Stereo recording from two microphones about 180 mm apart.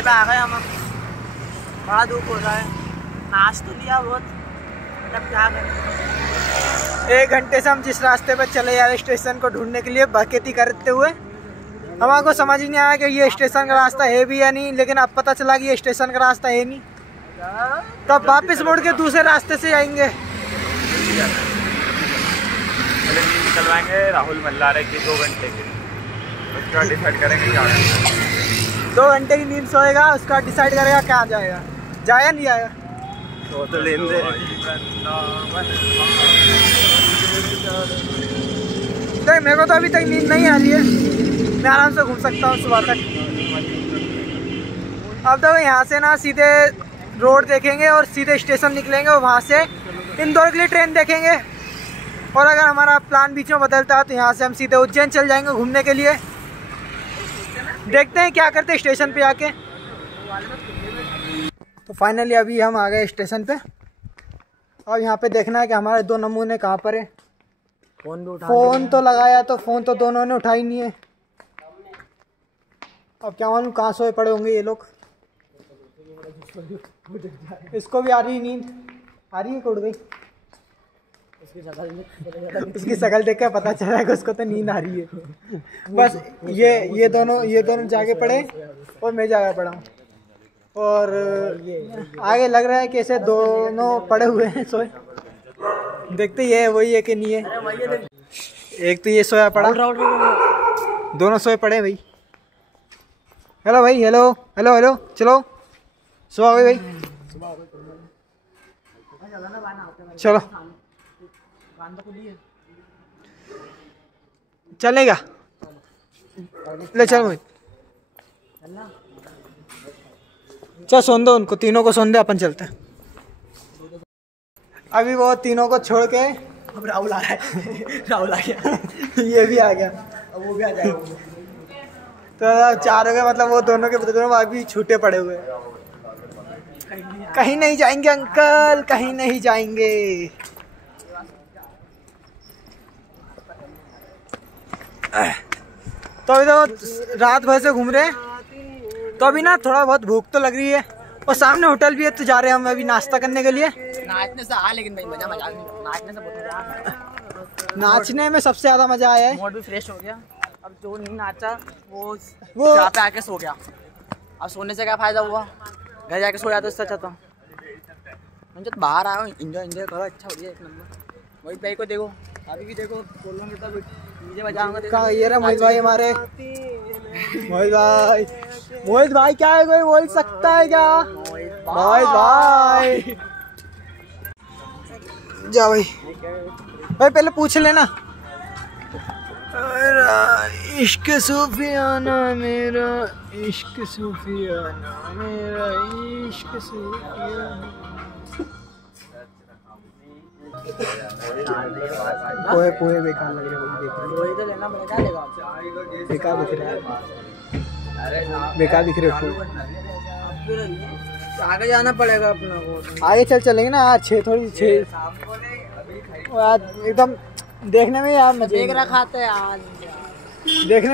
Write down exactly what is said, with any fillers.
आ गए हम बड़ा धूप हो रहा है। नाच तो लिया बहुत, तब क्या करें। एक घंटे से हम जिस रास्ते पर चले जा रहे स्टेशन को ढूंढने के लिए बकेती करते हुए, हमारे को समझ ही नहीं आया कि ये स्टेशन का रास्ता है भी या नहीं, लेकिन अब पता चला कि ये स्टेशन का रास्ता है नहीं, तो अब वापस मुड़ के दूसरे रास्ते से आएंगे। निकलवाएंगे राहुल मल्लारे की दो घंटे की, उसके बाद डिसाइड करेंगे क्या दो घंटे की नींद सोएगा, उसका डिसाइड करेगा क्या जाएगा, जाएगा नहीं जाएगा। तो तो लेन दे तो मेरे को तो अभी तक नींद नहीं आ रही है, मैं आराम से घूम सकता हूँ सुबह तक। अब तो यहाँ से ना सीधे रोड देखेंगे और सीधे स्टेशन निकलेंगे और वहाँ से इंदौर के लिए ट्रेन देखेंगे, और अगर हमारा प्लान बीच में बदलता है तो यहाँ से हम सीधे उज्जैन चल जाएंगे घूमने के लिए। देखते हैं क्या करते हैं स्टेशन पे आके। तो फाइनली अभी हम आ गए स्टेशन पे। अब यहाँ पे देखना है कि हमारे दो नमूने कहाँ पर है। फोन भी उठा फोन तो लगाया तो फोन तो दोनों ने उठाई नहीं है। अब क्या मालूम कहाँ सोए पड़े होंगे ये लोग। इसको भी आ रही नींद, आ रही है, उड़ गई। उसकी शक्ल देख कर पता चल रहा है कि उसको तो नींद आ रही है। बस ये ये दोनों ये दोनों जागे पड़े और मैं जागा पड़ा हूँ, और आगे लग रहा है कि ऐसे दोनों पड़े हुए हैं सोए। देखते ये वही है कि नहीं है। एक तो ये सोया पड़ा, दोनों सोए पड़े भाई। हेलो भाई, हेलो हेलो हेलो, चलो सुबह गई भाई, चलो चलेगा, ले चल भाई, चल सोन दो उनको, तीनों को सोन दे, अपन चलते हैं। अभी वो तीनों को छोड़ के अब राहुल आ रहा है। राहुल आ गया, ये भी आ गया, अब वो भी आ जाएगा। तो चार हो गए, मतलब वो दोनों के दोनों अभी छूटे पड़े हुए हैं। कहीं नहीं जाएंगे अंकल, कहीं नहीं जाएंगे। तो अभी तो रात भर से घूम रहे हैं, तो अभी ना थोड़ा बहुत भूख तो लग रही है, और सामने होटल भी है, तो जा रहे हैं हम अभी नाश्ता करने के लिए। नाचने से आ, लेकिन भाई मजा मजा नाचने से बहुत मजा आया। नाचने में सबसे ज्यादा मजा आया है। मूड भी फ्रेश हो गया। अब जो नहीं नाचा वो वो यहाँ पे आके सो गया। अब सोने से क्या फायदा हुआ, घर जाके सो जाता, इससे अच्छा था। जब बाहर आया इंजॉय इंजॉय करो, अच्छा हो गया एक नंबर। वही भाई को देखो, अभी भी देखो, बोलूँगी तो डीजे बजाऊंगा। ये रहा मोहित भाई हमारे। मोहित भाई, मोहित भाई क्या है, कोई बोल सकता है क्या? मोहित भाई जा भाई, भाई पहले पूछ लेना। इश्क सूफियाना मेरा, इश्क सूफियाना मेरा, इश्क सूफियाना। पोहे पोहे बेकार लग रहे हैं, वही तो लेना पड़ेगा। लेगा बेकार दिख रहा है, बेकार दिख रहे हो। आगे जाना पड़ेगा अपना को, आगे चल चलेंगे ना यार। छः थोड़ी छः एकदम देखने में यार मजे देख रहा खाते यार, देखने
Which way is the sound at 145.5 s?
Centre (ahead or behind).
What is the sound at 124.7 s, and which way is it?
A man's voice, 5° right (ahead or behind).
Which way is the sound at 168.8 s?
20° left (ahead or behind).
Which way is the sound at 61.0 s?
65° left (ahead or behind).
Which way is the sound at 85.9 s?
60° left (ahead or behind).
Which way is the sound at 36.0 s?
75° left (ahead or behind).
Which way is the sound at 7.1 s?
5° left (ahead or behind).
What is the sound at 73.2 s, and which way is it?
Speech, 25° left (ahead or behind).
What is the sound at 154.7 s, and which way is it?
A woman's voice, 45° left (ahead or behind).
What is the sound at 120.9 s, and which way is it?
A man's voice, 35° left (ahead or behind).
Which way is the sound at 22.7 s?
75° left (ahead or behind).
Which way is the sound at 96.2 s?
Centre (ahead or behind).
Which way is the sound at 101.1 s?
Centre (ahead or behind).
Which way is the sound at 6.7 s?
20° left (ahead or behind).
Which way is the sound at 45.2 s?
Centre (ahead or behind).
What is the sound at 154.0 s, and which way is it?
Speech, 50° left (ahead or behind).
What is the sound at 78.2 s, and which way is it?
A woman's voice, 25° right (ahead or behind).